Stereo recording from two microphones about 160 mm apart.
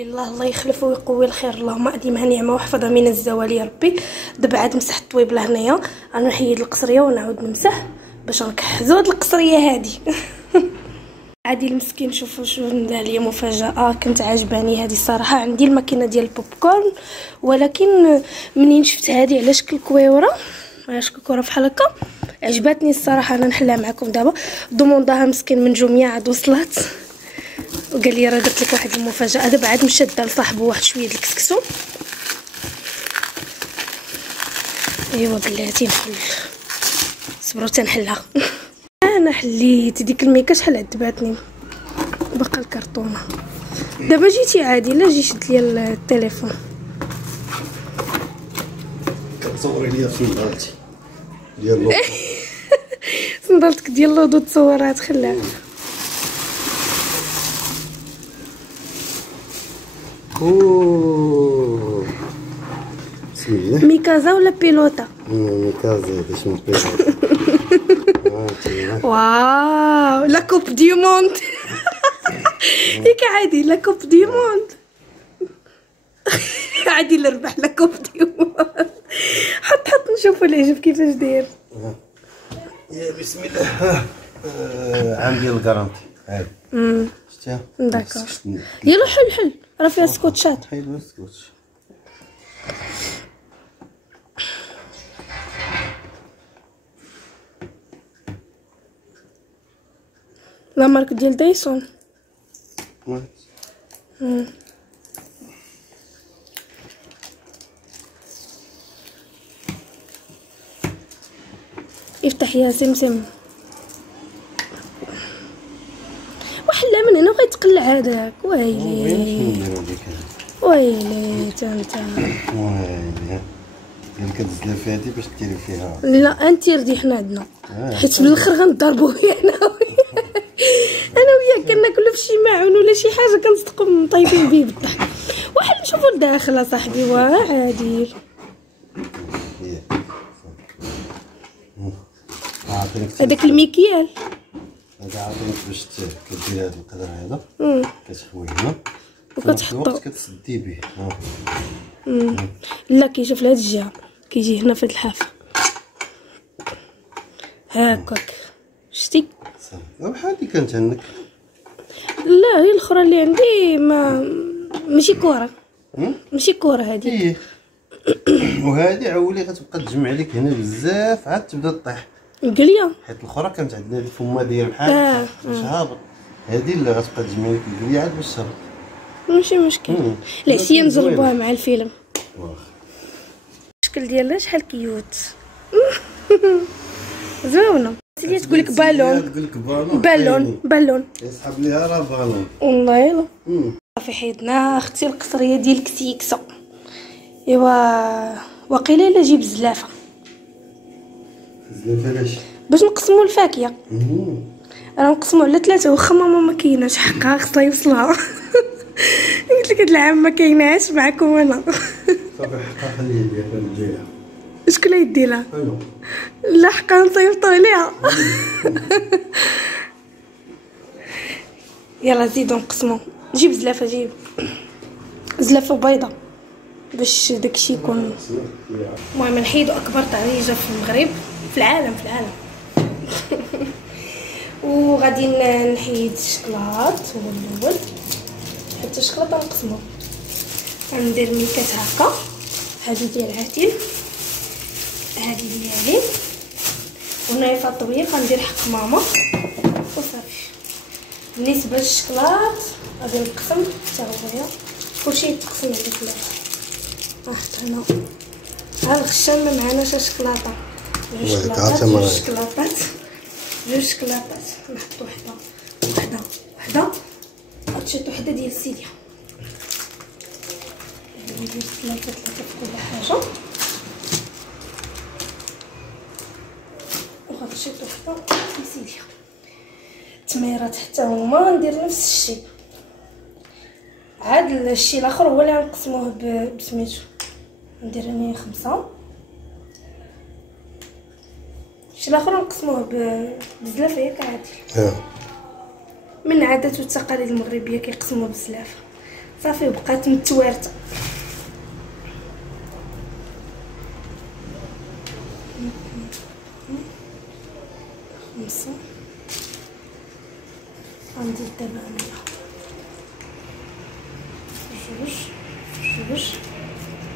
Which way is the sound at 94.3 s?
30° left (ahead or behind).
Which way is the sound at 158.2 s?
40° left (ahead or behind).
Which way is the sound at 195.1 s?
15° right (ahead or behind).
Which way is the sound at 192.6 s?
30° right (ahead or behind).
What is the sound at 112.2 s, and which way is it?
Speech, 30° left (ahead or behind).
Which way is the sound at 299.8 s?
45° left (ahead or behind).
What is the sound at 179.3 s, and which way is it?
Speech, 45° left (ahead or behind).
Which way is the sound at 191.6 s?
65° left (ahead or behind).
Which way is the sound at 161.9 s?
35° left (ahead or behind).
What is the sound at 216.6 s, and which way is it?
Speech, 15° right (ahead or behind).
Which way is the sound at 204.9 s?
Centre (ahead or behind).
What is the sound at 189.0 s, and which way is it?
Speech, 75° left (ahead or behind).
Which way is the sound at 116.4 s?
30° left (ahead or behind).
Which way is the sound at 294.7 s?
Centre (ahead or behind).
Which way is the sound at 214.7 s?
15° right (ahead or behind).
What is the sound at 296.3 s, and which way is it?
A woman's voice, 50° left (ahead or behind).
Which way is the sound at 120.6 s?
30° left (ahead or behind).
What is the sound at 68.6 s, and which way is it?
Speech, 10° left (ahead or behind).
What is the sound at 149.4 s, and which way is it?
Speech, 40° left (ahead or behind).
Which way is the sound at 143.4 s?
40° left (ahead or behind).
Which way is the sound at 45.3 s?
15° left (ahead or behind).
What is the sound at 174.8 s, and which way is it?
Speech, 45° left (ahead or behind).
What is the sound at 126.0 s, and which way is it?
A woman's voice, 25° left (ahead or behind).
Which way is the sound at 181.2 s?
40° left (ahead or behind).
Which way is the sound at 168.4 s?
Centre (ahead or behind).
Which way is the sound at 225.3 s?
20° right (ahead or behind).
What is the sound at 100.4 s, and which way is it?
Speech, 30° left (ahead or behind).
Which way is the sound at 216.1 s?
15° right (ahead or behind).